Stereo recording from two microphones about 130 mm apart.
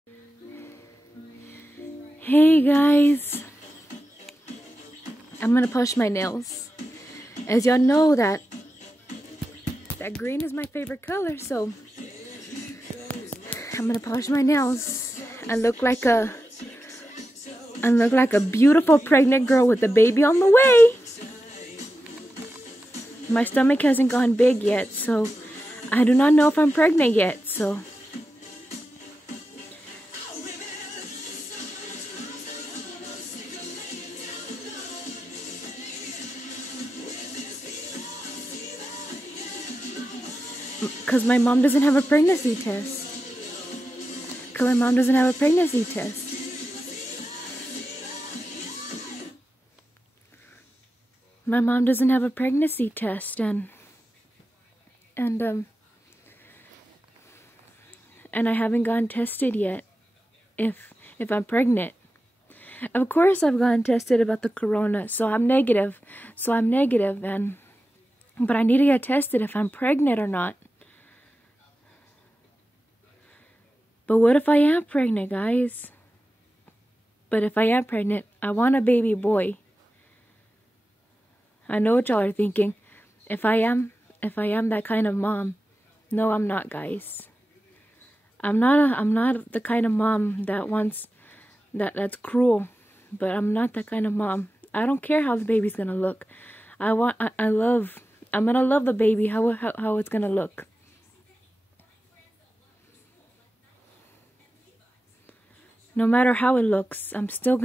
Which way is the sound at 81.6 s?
10° left (ahead or behind).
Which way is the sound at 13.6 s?
25° left (ahead or behind).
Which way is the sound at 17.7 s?
20° left (ahead or behind).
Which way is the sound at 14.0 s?
25° left (ahead or behind).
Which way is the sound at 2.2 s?
15° left (ahead or behind).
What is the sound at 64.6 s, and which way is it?
A woman's voice, 10° left (ahead or behind).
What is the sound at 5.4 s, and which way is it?
Speech, 20° left (ahead or behind).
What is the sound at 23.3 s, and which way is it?
Speech, 10° left (ahead or behind).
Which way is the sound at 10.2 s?
20° left (ahead or behind).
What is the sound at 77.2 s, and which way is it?
A woman's voice, 10° left (ahead or behind).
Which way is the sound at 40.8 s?
15° left (ahead or behind).